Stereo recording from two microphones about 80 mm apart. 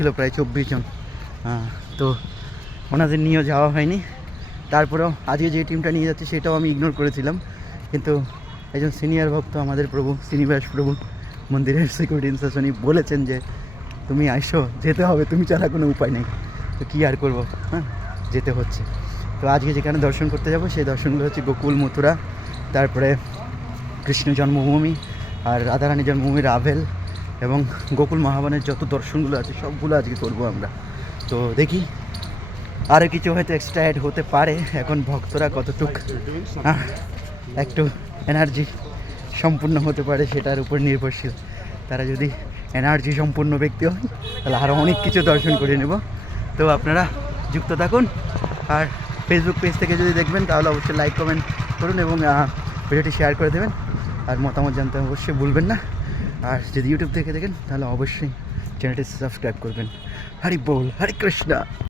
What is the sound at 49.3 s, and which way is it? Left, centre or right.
Speech, right.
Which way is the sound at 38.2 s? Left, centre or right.
Right.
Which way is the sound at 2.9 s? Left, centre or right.
Right.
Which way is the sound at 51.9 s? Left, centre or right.
Right.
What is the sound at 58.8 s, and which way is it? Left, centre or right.
Speech, right.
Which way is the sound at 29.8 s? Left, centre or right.
Right.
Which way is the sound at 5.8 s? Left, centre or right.
Right.